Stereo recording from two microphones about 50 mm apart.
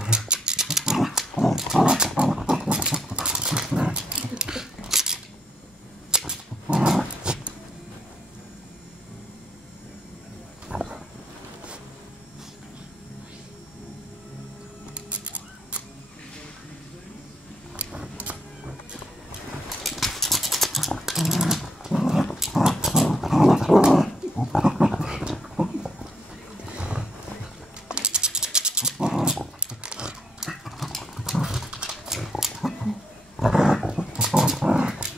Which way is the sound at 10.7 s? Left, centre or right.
Centre.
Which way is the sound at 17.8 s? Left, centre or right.
Right.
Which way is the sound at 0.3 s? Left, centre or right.
Centre.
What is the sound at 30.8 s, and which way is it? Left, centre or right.
Patter, centre.